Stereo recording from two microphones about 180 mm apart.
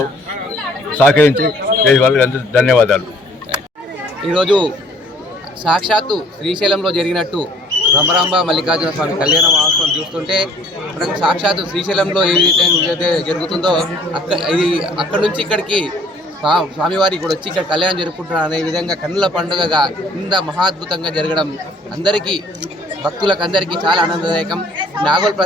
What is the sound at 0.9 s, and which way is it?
A man's voice, 10° left (ahead or behind).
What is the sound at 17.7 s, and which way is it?
A man's voice, 25° right (ahead or behind).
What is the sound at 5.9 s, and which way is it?
Speech, 25° right (ahead or behind).